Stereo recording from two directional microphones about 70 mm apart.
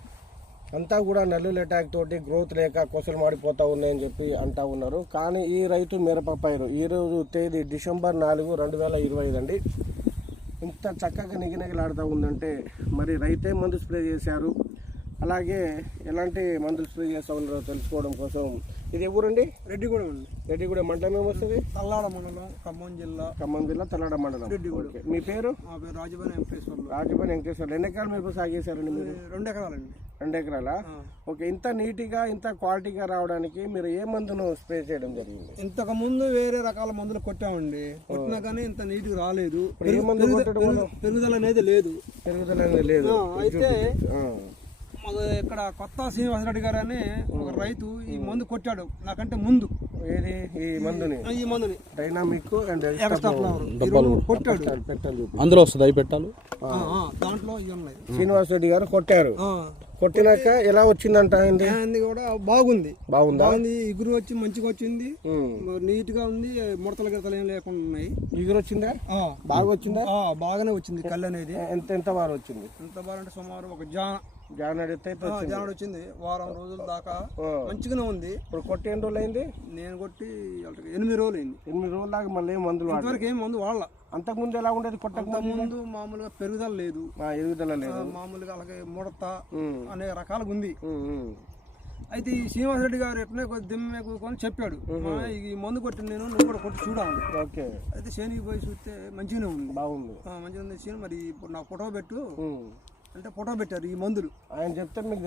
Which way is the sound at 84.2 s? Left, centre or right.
Right.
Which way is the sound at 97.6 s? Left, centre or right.
Right.